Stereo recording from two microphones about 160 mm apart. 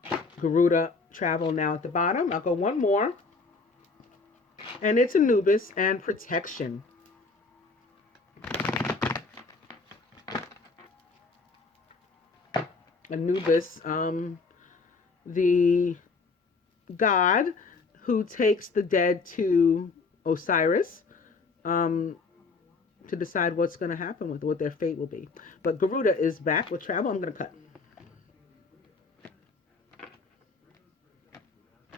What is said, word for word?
Garuda travel now at the bottom. I'll go one more. And it's Anubis and protection. Anubis, um, the god who takes the dead to Osiris um, to decide what's going to happen with what their fate will be. But Garuda is back with travel. I'm going to cut.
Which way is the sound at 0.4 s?
55° left (ahead or behind).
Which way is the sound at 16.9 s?
55° left (ahead or behind).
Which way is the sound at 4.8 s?
55° left (ahead or behind).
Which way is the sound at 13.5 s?
60° left (ahead or behind).